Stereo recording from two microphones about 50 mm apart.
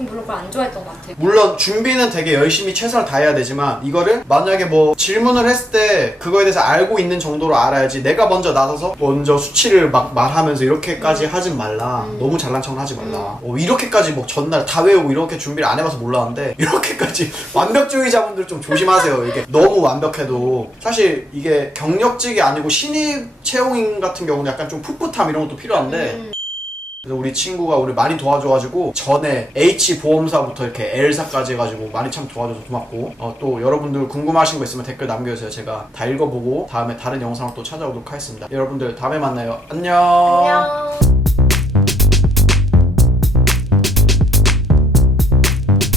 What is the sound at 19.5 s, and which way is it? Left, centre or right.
Speech, centre.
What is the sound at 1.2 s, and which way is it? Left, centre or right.
Speech, centre.